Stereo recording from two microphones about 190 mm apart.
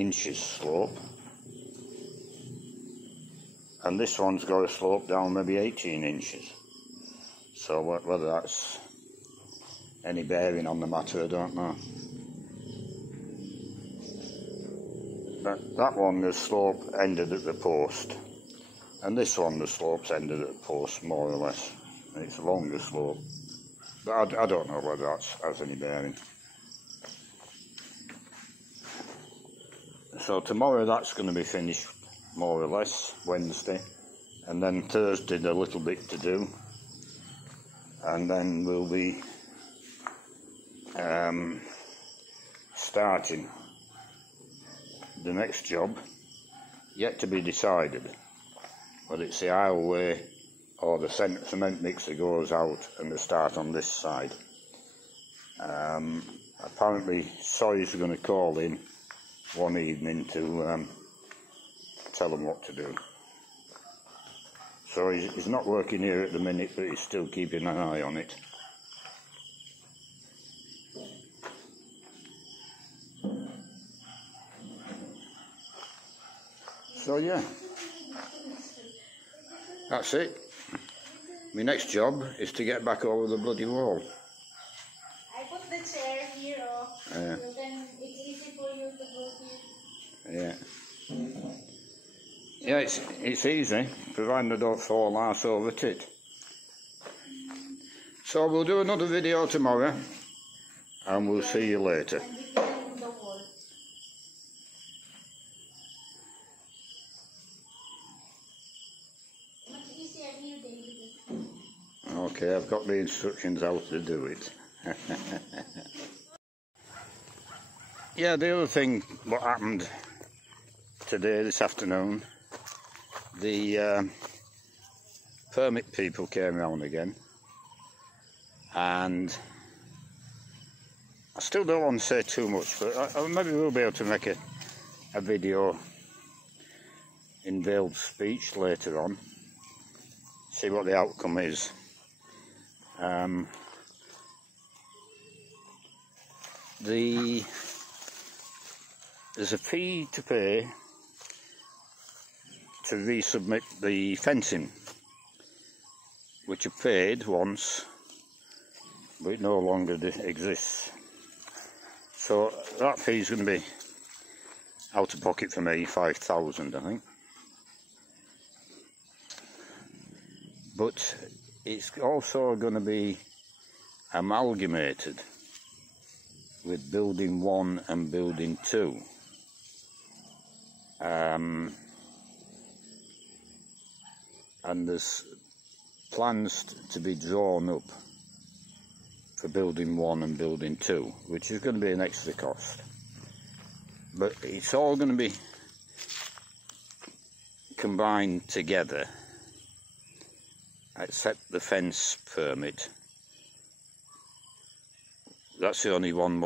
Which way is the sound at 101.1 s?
Centre (ahead or behind).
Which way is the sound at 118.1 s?
5° right (ahead or behind).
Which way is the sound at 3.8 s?
10° left (ahead or behind).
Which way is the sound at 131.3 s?
Centre (ahead or behind).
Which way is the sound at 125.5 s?
Centre (ahead or behind).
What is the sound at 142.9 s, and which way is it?
Speech, 10° right (ahead or behind).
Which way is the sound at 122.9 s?
5° right (ahead or behind).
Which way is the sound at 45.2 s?
10° left (ahead or behind).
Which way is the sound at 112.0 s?
Centre (ahead or behind).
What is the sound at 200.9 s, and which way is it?
Speech, 10° right (ahead or behind).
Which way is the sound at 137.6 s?
10° right (ahead or behind).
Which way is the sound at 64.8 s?
15° left (ahead or behind).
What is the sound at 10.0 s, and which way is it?
Speech, 10° left (ahead or behind).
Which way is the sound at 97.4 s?
5° left (ahead or behind).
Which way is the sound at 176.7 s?
15° right (ahead or behind).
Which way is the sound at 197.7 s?
10° right (ahead or behind).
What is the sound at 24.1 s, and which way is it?
Speech, 5° left (ahead or behind).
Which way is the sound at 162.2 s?
15° right (ahead or behind).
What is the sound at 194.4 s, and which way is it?
Speech, 10° right (ahead or behind).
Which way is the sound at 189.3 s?
15° right (ahead or behind).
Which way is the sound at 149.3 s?
5° right (ahead or behind).